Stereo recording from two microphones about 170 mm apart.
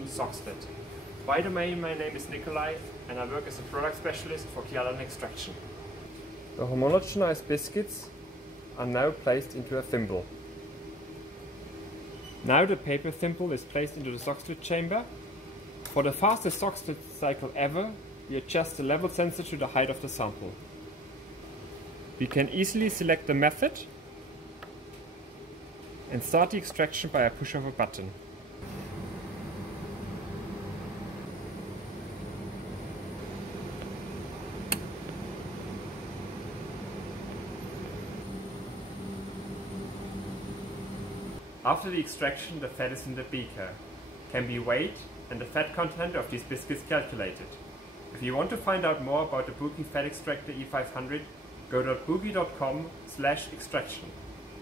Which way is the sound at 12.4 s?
45° left (ahead or behind).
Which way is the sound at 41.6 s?
10° left (ahead or behind).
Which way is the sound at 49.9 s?
15° left (ahead or behind).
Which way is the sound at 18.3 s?
40° left (ahead or behind).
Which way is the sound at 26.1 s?
55° right (ahead or behind).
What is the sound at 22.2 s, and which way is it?
Speech, 55° right (ahead or behind).